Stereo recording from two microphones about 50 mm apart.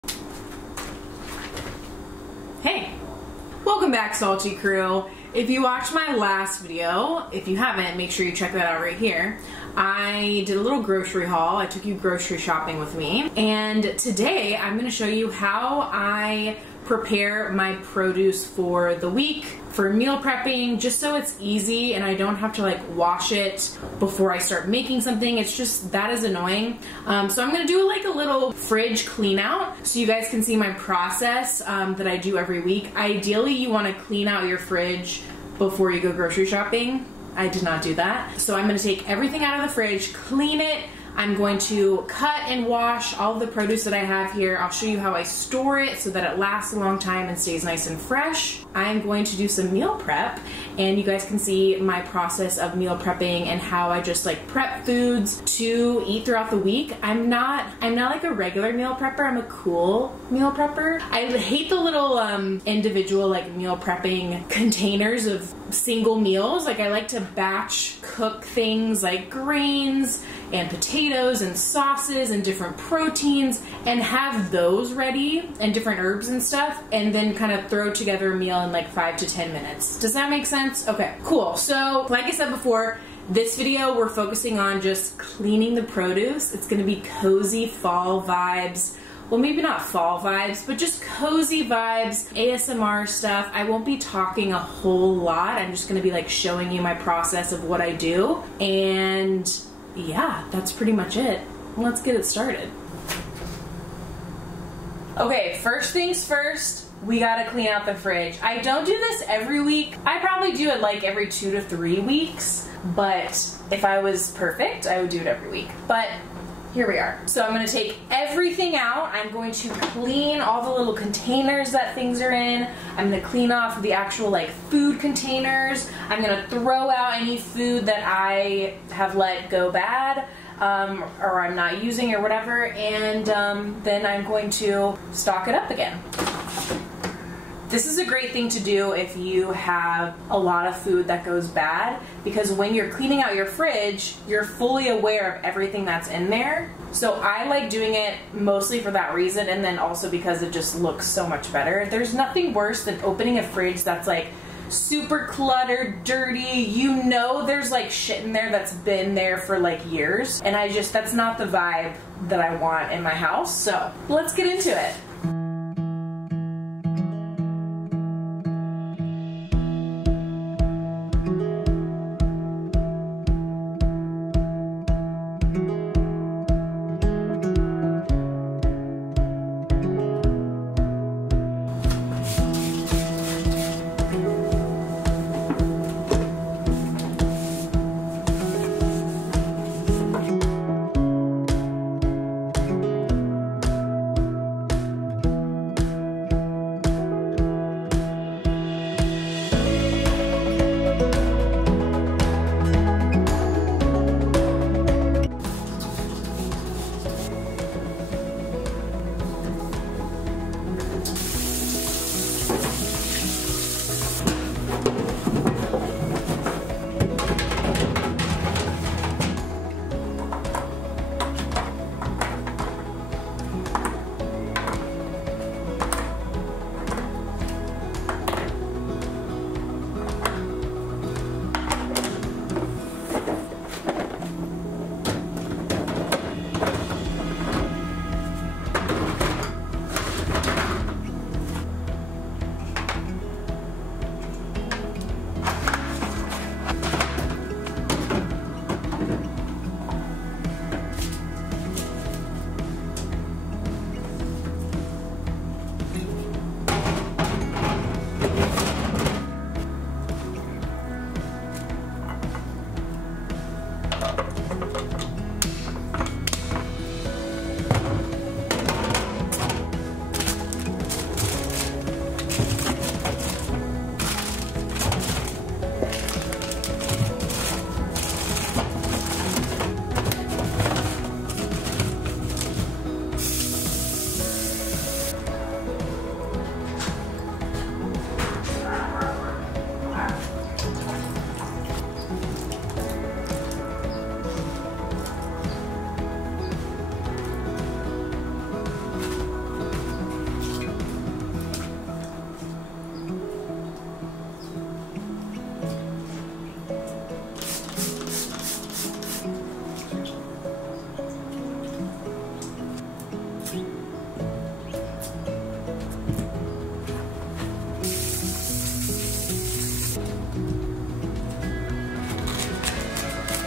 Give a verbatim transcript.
Hey! Welcome back, Salty Crew. If you watched my last video, if you haven't, make sure you check that out right here. I did a little grocery haul. I took you grocery shopping with me. And today I'm going to show you how I prepare my produce for the week, for meal prepping, just so it's easy and I don't have to like wash it before I start making something. It's just, that is annoying. Um, so I'm gonna do like a little fridge clean out so you guys can see my process um, that I do every week. Ideally, you wanna clean out your fridge before you go grocery shopping. I did not do that. So I'm gonna take everything out of the fridge, clean it. I'm going to cut and wash all of the produce that I have here. I'll show you how I store it so that it lasts a long time and stays nice and fresh. I'm going to do some meal prep, and you guys can see my process of meal prepping and how I just like prep foods to eat throughout the week. I'm not, I'm not like a regular meal prepper. I'm a cool meal prepper. I hate the little um, individual like meal prepping containers of single meals. Like I like to batch cook things like grains and potatoes and sauces and different proteins and have those ready and different herbs and stuff, and then kind of throw together a meal in like five to ten minutes. Does that make sense? Okay, cool. So like I said before, this video we're focusing on just cleaning the produce. It's gonna be cozy fall vibes. Well, maybe not fall vibes, but just cozy vibes, A S M R stuff. I won't be talking a whole lot. I'm just gonna be like showing you my process of what I do. And yeah, that's pretty much it. Let's get it started. Okay, first things first, we gotta clean out the fridge. I don't do this every week. I probably do it like every two to three weeks, but if I was perfect, I would do it every week. But here we are. So I'm gonna take everything out. I'm going to clean all the little containers that things are in. I'm gonna clean off the actual like food containers. I'm gonna throw out any food that I have let go bad um, or I'm not using or whatever, and um, then I'm going to stock it up again. This is a great thing to do if you have a lot of food that goes bad, because when you're cleaning out your fridge, you're fully aware of everything that's in there. So I like doing it mostly for that reason, and then also because it just looks so much better. There's nothing worse than opening a fridge that's like super cluttered, dirty. You know there's like shit in there that's been there for like years, and I just, that's not the vibe that I want in my house. So let's get into it.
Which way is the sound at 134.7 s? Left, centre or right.
Right.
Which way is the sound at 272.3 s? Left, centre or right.
Right.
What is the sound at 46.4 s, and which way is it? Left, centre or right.
A woman's voice, right.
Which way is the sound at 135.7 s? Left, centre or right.
Right.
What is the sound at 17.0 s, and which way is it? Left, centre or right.
Speech, right.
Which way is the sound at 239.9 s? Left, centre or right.
Right.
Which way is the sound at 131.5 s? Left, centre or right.
Right.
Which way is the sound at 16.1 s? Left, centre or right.
Right.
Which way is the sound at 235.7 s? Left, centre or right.
Right.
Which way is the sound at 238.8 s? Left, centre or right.
Right.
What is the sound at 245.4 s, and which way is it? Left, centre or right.
Music, right.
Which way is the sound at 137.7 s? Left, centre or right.
Right.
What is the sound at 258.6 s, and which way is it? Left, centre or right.
Music, right.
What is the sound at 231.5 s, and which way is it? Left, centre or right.
Music, right.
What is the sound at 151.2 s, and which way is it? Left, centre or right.
Speech, right.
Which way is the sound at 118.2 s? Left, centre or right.
Right.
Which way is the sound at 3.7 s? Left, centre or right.
Right.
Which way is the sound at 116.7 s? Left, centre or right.
Right.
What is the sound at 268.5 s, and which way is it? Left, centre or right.
Music, right.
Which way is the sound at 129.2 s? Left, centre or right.
Right.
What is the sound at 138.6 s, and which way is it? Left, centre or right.
Speech, right.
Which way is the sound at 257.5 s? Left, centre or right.
Right.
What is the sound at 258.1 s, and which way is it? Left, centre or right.
Music, right.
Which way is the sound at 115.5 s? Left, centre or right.
Right.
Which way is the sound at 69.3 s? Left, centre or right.
Right.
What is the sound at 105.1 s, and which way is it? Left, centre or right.
A woman's voice, right.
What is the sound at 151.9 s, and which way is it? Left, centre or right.
Speech, right.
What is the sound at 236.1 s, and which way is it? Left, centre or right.
Printer, right.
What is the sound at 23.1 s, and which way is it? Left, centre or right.
A woman's voice, right.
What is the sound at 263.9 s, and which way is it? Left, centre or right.
Music, right.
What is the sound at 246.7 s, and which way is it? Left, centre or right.
Music, right.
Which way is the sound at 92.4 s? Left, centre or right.
Right.